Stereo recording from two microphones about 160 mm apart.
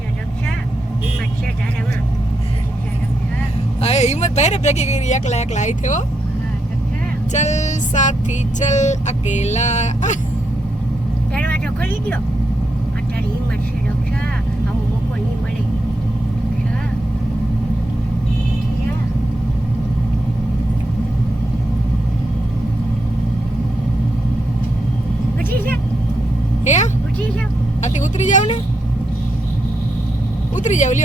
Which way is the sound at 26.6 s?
50° left (ahead or behind).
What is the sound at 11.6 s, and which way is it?
Speech, 10° left (ahead or behind).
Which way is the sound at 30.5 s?
50° left (ahead or behind).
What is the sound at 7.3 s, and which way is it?
Vehicle, 45° left (ahead or behind).